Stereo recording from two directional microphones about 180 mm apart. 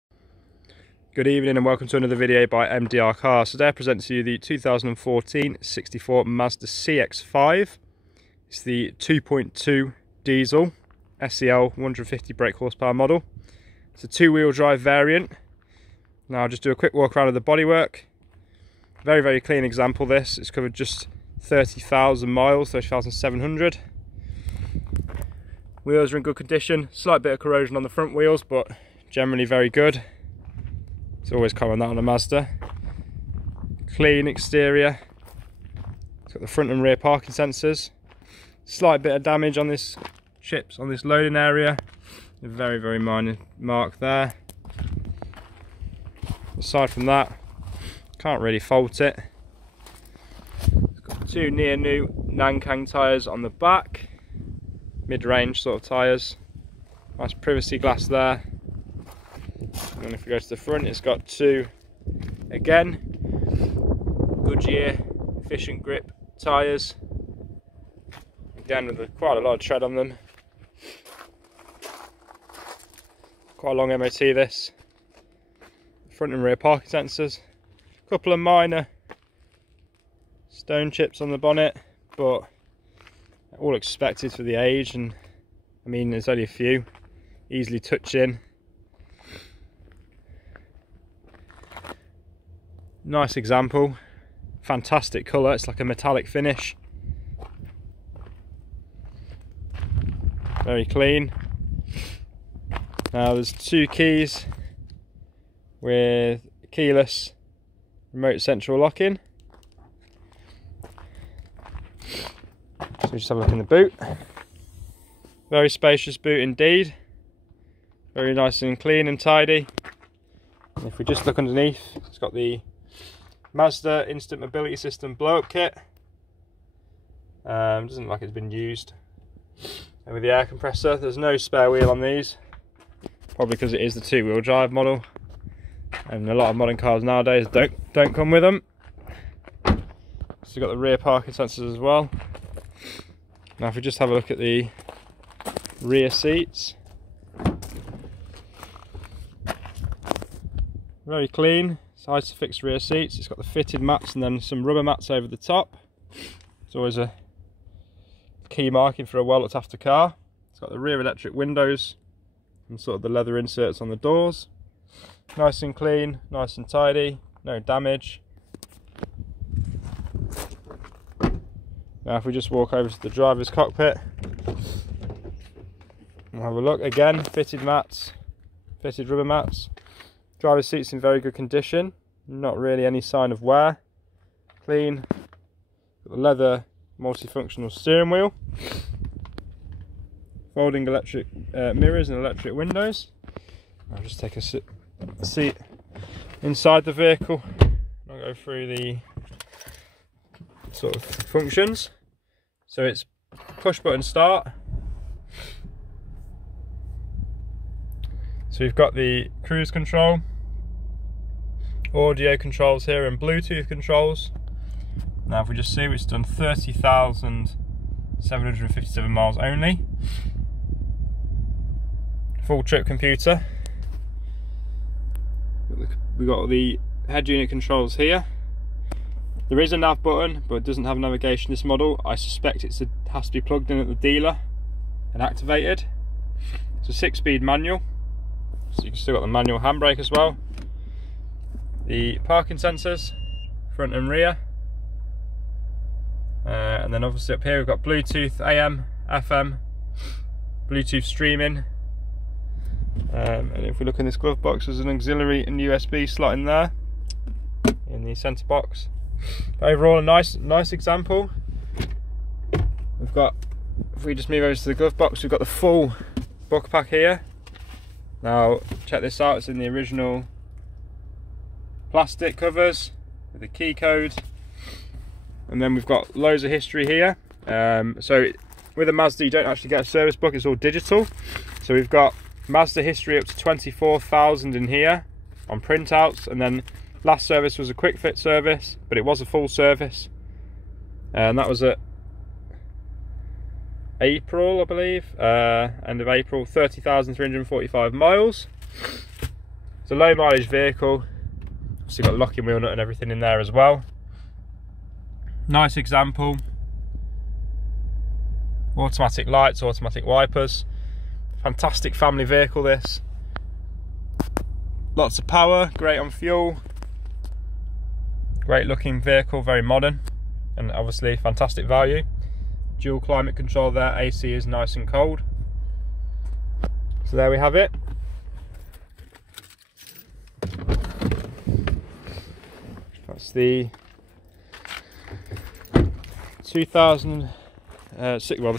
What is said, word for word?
Good evening and welcome to another video by M D R Cars. Today I present to you the two thousand fourteen sixty-four Mazda C X five. It's the two point two diesel S E L one hundred fifty brake horsepower model. It's a two-wheel drive variant. Now I'll just do a quick walk around of the bodywork. Very very clean example this. It's covered just thirty thousand miles, thirty thousand seven hundred. Wheels are in good condition. Slight bit of corrosion on the front wheels, but generally very good. It's always common that on a Mazda. Clean exterior. It's got the front and rear parking sensors. Slight bit of damage on this chips on this loading area. A very very minor mark there. Aside from that, can't really fault it. It's got two near new Nankang tyres on the back. Mid-range sort of tyres. Nice privacy glass there. And then if we go to the front, it's got two, again, Goodyear efficient grip tyres. Again with quite a lot of tread on them. Quite a long M O T this. Front and rear parking sensors. A couple of minor stone chips on the bonnet, but all expected for the age, and I mean there's only a few. Easily touch in. Nice example, fantastic colour, it's like a metallic finish. Very clean. Now there's two keys with keyless remote central locking. So we just have a look in the boot. Very spacious boot indeed. Very nice and clean and tidy. And if we just look underneath, it's got the Mazda Instant Mobility System blow-up kit. Um, doesn't look like it's been used. And with the air compressor, there's no spare wheel on these. Probably because it is the two-wheel drive model. And a lot of modern cars nowadays don't, don't come with them. So you've got the rear parking sensors as well. Now if we just have a look at the rear seats. Very clean. Isofix rear seats. It's got the fitted mats and then some rubber mats over the top. It's always a key marking for a well looked after car. It's got the rear electric windows and sort of the leather inserts on the doors. Nice and clean, nice and tidy, no damage. Now if we just walk over to the driver's cockpit, we'll have a look. Again, fitted mats, fitted rubber mats. Driver's seat's in very good condition, not really any sign of wear. clean. Got the leather multifunctional steering wheel, folding electric uh, mirrors and electric windows. I'll just take a, sit, a seat inside the vehicle and I'll go through the sort of functions. So it's push button start. So we've got the cruise control, audio controls here and Bluetooth controls. Now if we just see, it's done thirty thousand seven hundred fifty-seven miles only. Full trip computer. We've got the head unit controls here. There is a nav button, but it doesn't have navigation this model. I suspect it's a, has to be plugged in at the dealer and activated. It's a six speed manual, so you can still got the manual handbrake as well. The parking sensors, front and rear. Uh, and then obviously up here we've got Bluetooth, A M, F M, Bluetooth streaming. Um, and if we look in this glove box, there's an auxiliary and U S B slot in there, in the centre box. But overall, a nice, nice example. We've got, if we just move over to the glove box, we've got the full book pack here. Now, check this out, it's in the original plastic covers with the key code. And then we've got loads of history here. Um, so with a Mazda, you don't actually get a service book, it's all digital. So we've got Mazda history up to twenty-four thousand in here on printouts, and then last service was a quick fit service, but it was a full service, and that was at April, I believe, uh, end of April, thirty thousand three hundred forty-five miles. It's a low mileage vehicle. Obviously got locking wheel nut and everything in there as well. Nice example. Automatic lights, automatic wipers. Fantastic family vehicle this. Lots of power, great on fuel. Great looking vehicle, very modern, and obviously fantastic value. Dual climate control there, A C is nice and cold. So there we have it. That's the two thousand uh, six, well,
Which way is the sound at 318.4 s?
Centre (ahead or behind).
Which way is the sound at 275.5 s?
5° left (ahead or behind).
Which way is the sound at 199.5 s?
5° right (ahead or behind).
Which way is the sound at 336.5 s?
Centre (ahead or behind).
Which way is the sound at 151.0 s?
15° left (ahead or behind).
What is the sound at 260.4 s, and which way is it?
Speech, 20° left (ahead or behind).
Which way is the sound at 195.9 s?
25° right (ahead or behind).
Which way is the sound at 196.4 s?
15° right (ahead or behind).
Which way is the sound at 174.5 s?
25° right (ahead or behind).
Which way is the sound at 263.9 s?
5° left (ahead or behind).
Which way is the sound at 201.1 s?
15° left (ahead or behind).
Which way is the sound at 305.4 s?
5° left (ahead or behind).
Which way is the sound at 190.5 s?
5° left (ahead or behind).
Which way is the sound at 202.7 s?
10° right (ahead or behind).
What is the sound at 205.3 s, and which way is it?
Gasp, centre (ahead or behind).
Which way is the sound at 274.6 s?
Centre (ahead or behind).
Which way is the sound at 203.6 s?
5° right (ahead or behind).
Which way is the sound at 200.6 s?
10° left (ahead or behind).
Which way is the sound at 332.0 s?
15° right (ahead or behind).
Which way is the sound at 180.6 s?
5° left (ahead or behind).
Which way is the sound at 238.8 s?
5° left (ahead or behind).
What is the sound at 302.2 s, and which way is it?
Speech, 5° left (ahead or behind).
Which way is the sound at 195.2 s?
20° right (ahead or behind).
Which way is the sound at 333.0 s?
10° right (ahead or behind).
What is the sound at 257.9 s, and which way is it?
Speech, 10° left (ahead or behind).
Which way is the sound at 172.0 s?
5° right (ahead or behind).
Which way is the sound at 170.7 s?
10° right (ahead or behind).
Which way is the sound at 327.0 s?
20° right (ahead or behind).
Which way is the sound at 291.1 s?
10° right (ahead or behind).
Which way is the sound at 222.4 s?
5° left (ahead or behind).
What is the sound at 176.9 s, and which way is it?
Speech, 10° left (ahead or behind).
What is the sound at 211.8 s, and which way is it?
Speech, 5° left (ahead or behind).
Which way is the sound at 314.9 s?
15° left (ahead or behind).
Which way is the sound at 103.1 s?
Centre (ahead or behind).